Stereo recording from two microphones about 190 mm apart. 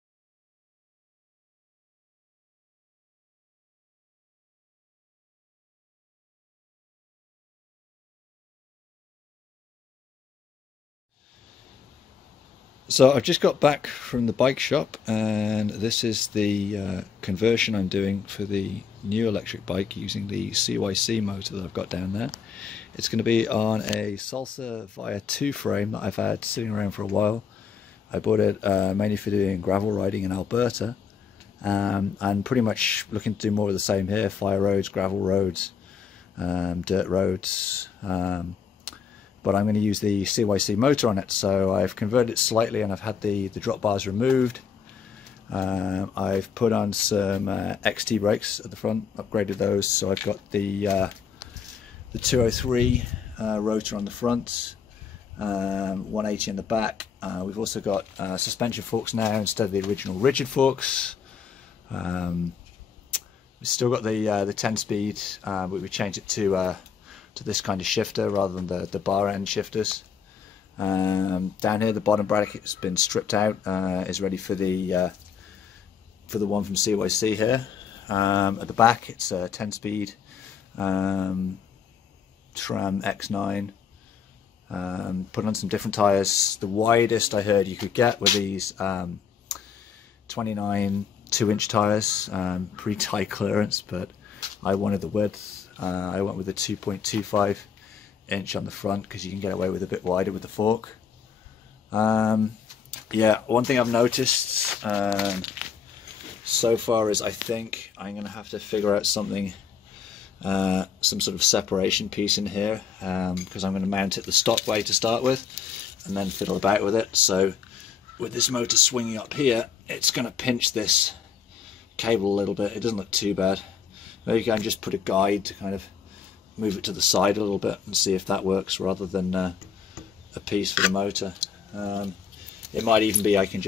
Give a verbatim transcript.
So I've just got back from the bike shop, and this is the uh, conversion I'm doing for the new electric bike using the C Y C motor that I've got down there. It's going to be on a Salsa Via two frame that I've had sitting around for a while. I bought it uh, mainly for doing gravel riding in Alberta, um, and pretty much looking to do more of the same here: fire roads, gravel roads, um, dirt roads. Um, but I'm going to use the C Y C motor on it, so I've converted it slightly and I've had the, the drop bars removed. Um, I've put on some uh, X T brakes at the front, upgraded those, so I've got the uh, the two oh three uh, rotor on the front, um, one eighty in the back. Uh, we've also got uh, suspension forks now instead of the original rigid forks. Um, we've still got the uh, the ten speed, uh, but we changed it to uh, to this kind of shifter rather than the, the bar end shifters. Um, down here the bottom bracket has been stripped out, uh, is ready for the uh, for the one from C Y C here. Um, at the back it's a ten speed um, Tram X nine. Um, put on some different tyres. The widest I heard you could get were these um, twenty-nine two inch tyres, um, pretty tight clearance, but I wanted the width. Uh, I went with a two point two five inch on the front because you can get away with a bit wider with the fork. Um, yeah, one thing I've noticed um, so far is I think I'm going to have to figure out something, uh, some sort of separation piece in here, because um, I'm going to mount it the stock way to start with and then fiddle about with it. So with this motor swinging up here, it's going to pinch this cable a little bit. It doesn't look too bad. Maybe you can just put a guide to kind of move it to the side a little bit and see if that works rather than uh, a piece for the motor. Um, it might even be I can just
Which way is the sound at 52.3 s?
Centre (ahead or behind).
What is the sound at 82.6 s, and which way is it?
Speech, 15° left (ahead or behind).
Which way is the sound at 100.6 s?
20° left (ahead or behind).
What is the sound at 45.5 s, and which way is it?
Speech, 5° left (ahead or behind).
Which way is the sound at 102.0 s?
5° left (ahead or behind).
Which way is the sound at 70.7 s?
10° left (ahead or behind).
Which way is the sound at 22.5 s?
5° left (ahead or behind).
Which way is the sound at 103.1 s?
15° left (ahead or behind).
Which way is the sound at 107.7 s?
5° right (ahead or behind).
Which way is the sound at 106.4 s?
30° right (ahead or behind).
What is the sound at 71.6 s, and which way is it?
Speech, 20° left (ahead or behind).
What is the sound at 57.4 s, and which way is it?
Speech, 5° left (ahead or behind).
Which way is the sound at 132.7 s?
5° right (ahead or behind).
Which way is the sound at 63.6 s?
5° left (ahead or behind).